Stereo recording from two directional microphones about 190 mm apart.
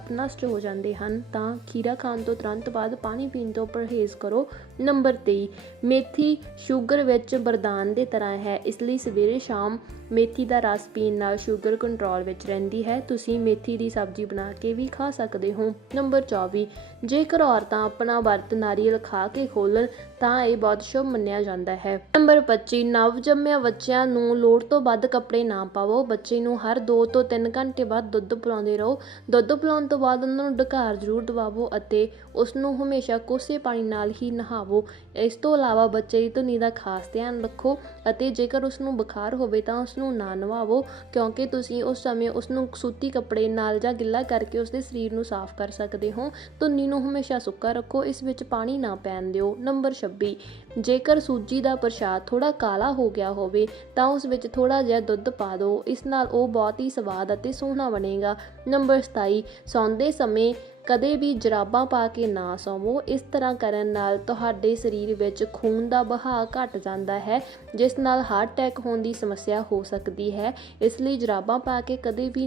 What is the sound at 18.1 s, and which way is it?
A woman's voice, 30° right (ahead or behind).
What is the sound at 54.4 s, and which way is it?
A woman's voice, 25° right (ahead or behind).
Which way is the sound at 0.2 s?
30° right (ahead or behind).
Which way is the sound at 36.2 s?
30° right (ahead or behind).